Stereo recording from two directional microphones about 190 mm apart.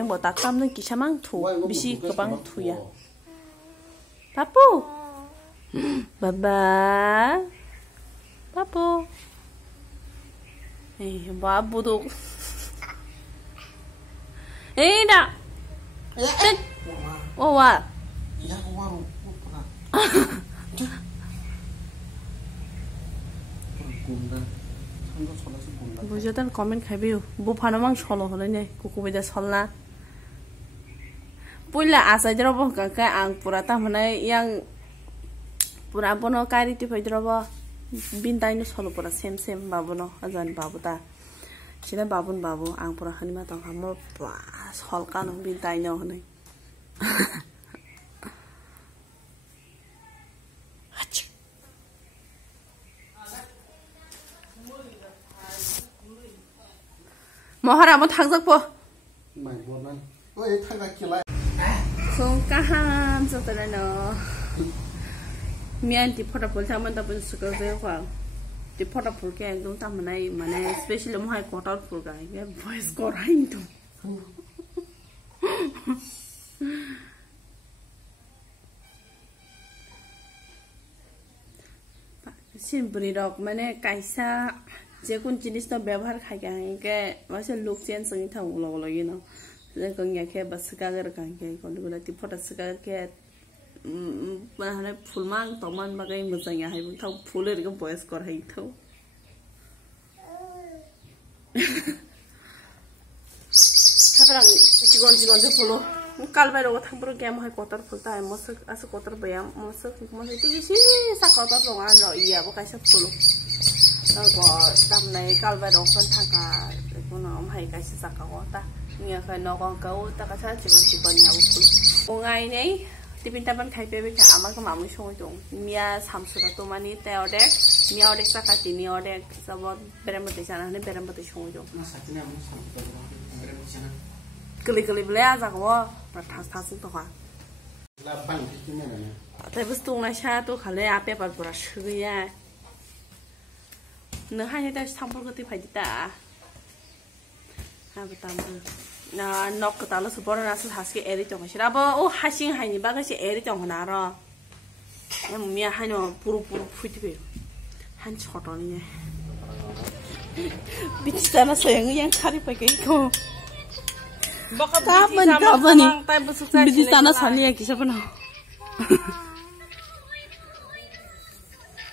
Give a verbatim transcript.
뭐 따뜻함는 기샤망 투 비시 그방 투야 바보 바바 바보 에이 바보도 에이다 오와 বুঝে তার কমেন্ট খাইবেও বো ফানামাং সলো হলে নে কুকুবেদা সলনা পইলা আসাই দ্রব কাকা আং পুরা তা মানে ইয়াং পুরা বনো কারিতি ফই দ্রব বিনতাইনো সলো পুরা সেম সেম বাবুনো আজান বাবুতা সেটা বাবুন বাবু আং পুরা খানিমা তো আমর সলকানো বিনতাইনো হনে Mahara mo thangzak po. Mai bonan. Oi thangga kilai. Song kaham sotara no. Mian ti phota pol thaman ta pun sukal je kwa. Ti phota pol ke ekdom ta manai mane special mo hai cut out pol ga ye voice korai to. Simple dog mane kaisa যে কোন জিনিসটা ব্যবহার খাই গায়কে ওয়াসে লোক চেঞ্জ সঙ্গে থাও লগ লগি ন যে কঙ্গা খে বসকাগর কাঙ্গে কোনগুলা তি ফটা সকাগর কে মানে ফুলমাং তমান বাগাই মজায়া হাই বুং থাও ফুলের কে বয়স কর হাই থাও সাবরাং জীবন জীবন যে ফুলো কাল বাইরে ও থাকবো গেম হয় কতর ফুলতা আই মসক আছে কতর ব্যায়াম মসক মসক তিগিসি সাকতর রঙা র ইয়া বকাইসা ফুলোแล้วก็ตามในกาลไปรองคนทางการพวกน้องให้การศึกษาเขาตาเนี่ยเคยน้องกองเขาตากระชากจีบจีบเนี่ยบุกโอ้ไงเนี่ยที่เป็นตาบันใครไปไปแค่อามันก็มาไม่ชงจงมีอาสามสุดตัวมันนี่แต่เอาเด็กมีเอาเด็กสักทีนี่เอาเด็กสมมติเบรมติชนะนี่เบรมติชงจงกลีกลีเปล่าจากว่าประทับทัศน์ตัวแต่บุษตุงนะชาตัวเขาเลยอาเปียปัดปวดชื่อเนี่ยเนื้อให้ได้ทำพวกที่ผ่านจิตตาฮะไปตามดูน่านกกระต่ายแล้วสุบอร์น่าสุดท้ายก็เอริจงใช่ไหมบ่โอ้ฮัชิงให้นี่บ้าก็ใช่เอริจงขนาดรอเนี่ยมึงมีให้เนาะปูรุปูรุพูดที่เปล่าฮันช็อตนี่ไงบิดแต่ละเสียงยังขาดไปกี่คนตามันตามันบิดแต่ละสัญญากี่สัปดาห์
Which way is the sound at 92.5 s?
15° right (ahead or behind).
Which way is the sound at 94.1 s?
15° right (ahead or behind).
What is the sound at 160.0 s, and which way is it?
A woman's voice, centre (ahead or behind).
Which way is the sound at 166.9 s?
25° left (ahead or behind).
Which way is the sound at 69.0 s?
15° right (ahead or behind).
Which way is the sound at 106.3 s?
15° right (ahead or behind).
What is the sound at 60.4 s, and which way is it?
A woman's voice, 15° right (ahead or behind).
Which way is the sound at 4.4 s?
Centre (ahead or behind).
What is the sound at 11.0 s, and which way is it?
A woman's voice, 5° left (ahead or behind).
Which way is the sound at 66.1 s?
5° right (ahead or behind).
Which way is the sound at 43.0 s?
15° right (ahead or behind).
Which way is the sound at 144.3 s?
Centre (ahead or behind).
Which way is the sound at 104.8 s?
15° right (ahead or behind).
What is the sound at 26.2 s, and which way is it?
A woman's voice, centre (ahead or behind).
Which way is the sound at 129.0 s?
10° right (ahead or behind).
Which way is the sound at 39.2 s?
15° right (ahead or behind).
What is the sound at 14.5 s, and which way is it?
A woman's voice, centre (ahead or behind).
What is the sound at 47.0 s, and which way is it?
Throat clearing, 20° right (ahead or behind).